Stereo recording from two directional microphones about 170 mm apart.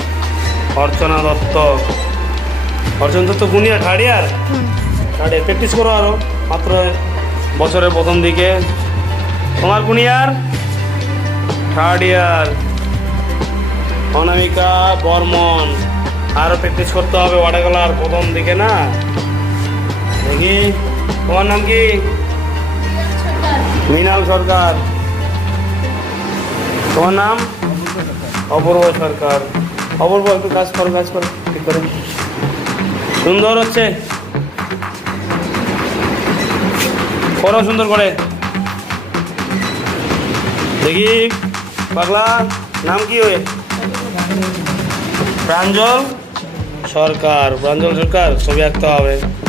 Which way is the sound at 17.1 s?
5° right (ahead or behind).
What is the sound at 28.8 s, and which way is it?
Speech, centre (ahead or behind).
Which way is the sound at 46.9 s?
30° right (ahead or behind).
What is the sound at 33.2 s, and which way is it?
Speech, 10° right (ahead or behind).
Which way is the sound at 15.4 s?
30° right (ahead or behind).